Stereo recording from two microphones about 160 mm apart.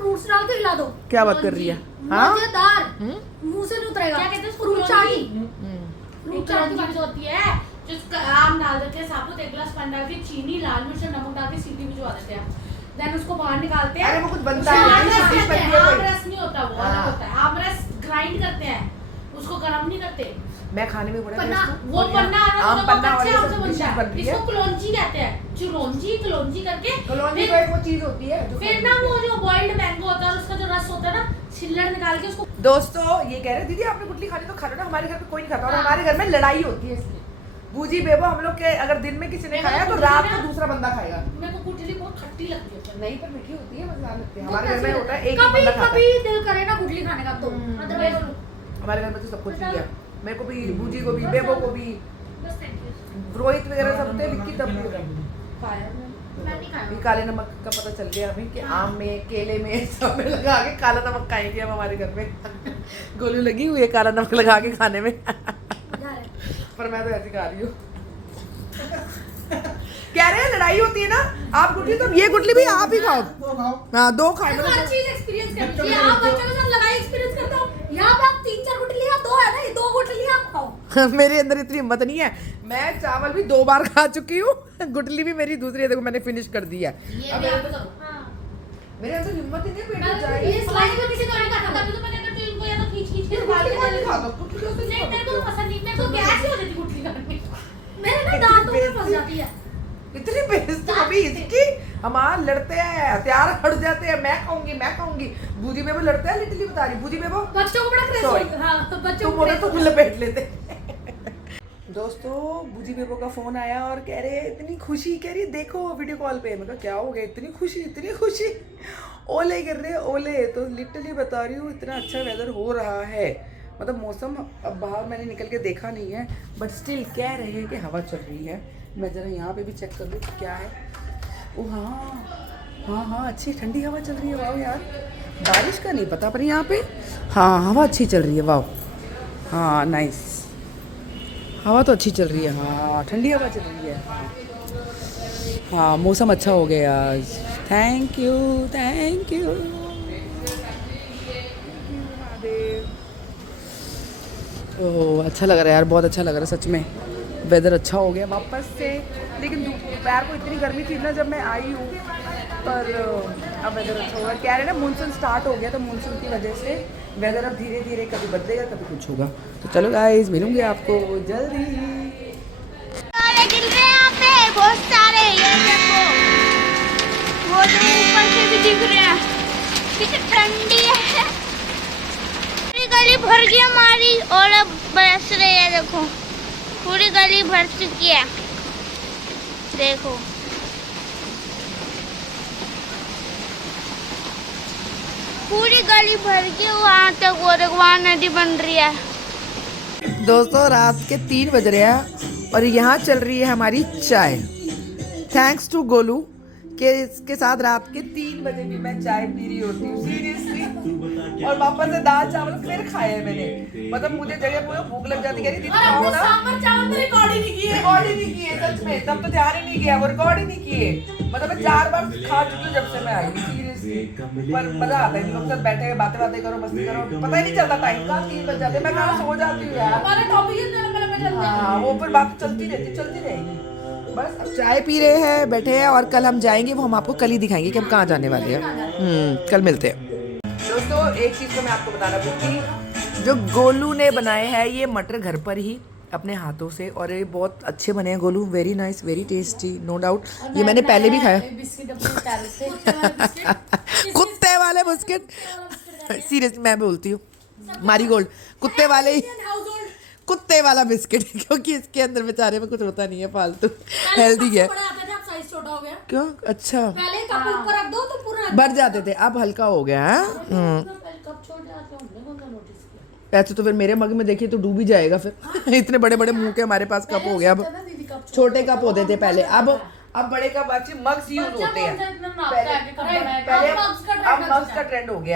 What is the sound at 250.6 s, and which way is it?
Speech, 35° left (ahead or behind).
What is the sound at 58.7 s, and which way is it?
A woman's voice, 15° right (ahead or behind).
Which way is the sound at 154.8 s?
45° left (ahead or behind).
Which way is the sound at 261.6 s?
60° left (ahead or behind).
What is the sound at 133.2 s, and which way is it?
A woman's voice, 25° right (ahead or behind).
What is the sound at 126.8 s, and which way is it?
A woman's voice, 25° right (ahead or behind).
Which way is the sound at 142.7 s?
50° left (ahead or behind).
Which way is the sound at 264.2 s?
80° left.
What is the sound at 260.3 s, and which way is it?
Speech, 55° left (ahead or behind).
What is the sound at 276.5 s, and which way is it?
Speech, 20° left (ahead or behind).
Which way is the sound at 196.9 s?
10° left (ahead or behind).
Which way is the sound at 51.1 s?
15° right (ahead or behind).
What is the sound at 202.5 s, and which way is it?
A woman's voice, 15° left (ahead or behind).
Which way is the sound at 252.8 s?
60° left (ahead or behind).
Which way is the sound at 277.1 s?
35° left (ahead or behind).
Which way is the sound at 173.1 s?
5° right (ahead or behind).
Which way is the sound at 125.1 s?
5° right (ahead or behind).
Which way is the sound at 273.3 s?
65° left (ahead or behind).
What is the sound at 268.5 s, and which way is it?
A woman's voice, 60° left (ahead or behind).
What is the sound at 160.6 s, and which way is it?
A woman's voice, 5° right (ahead or behind).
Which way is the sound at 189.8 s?
5° right (ahead or behind).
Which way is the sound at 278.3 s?
45° left (ahead or behind).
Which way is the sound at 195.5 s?
15° left (ahead or behind).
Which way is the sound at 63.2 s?
25° right (ahead or behind).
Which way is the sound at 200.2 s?
45° left (ahead or behind).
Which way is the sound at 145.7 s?
45° left (ahead or behind).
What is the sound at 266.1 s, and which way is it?
A woman's voice, 65° left (ahead or behind).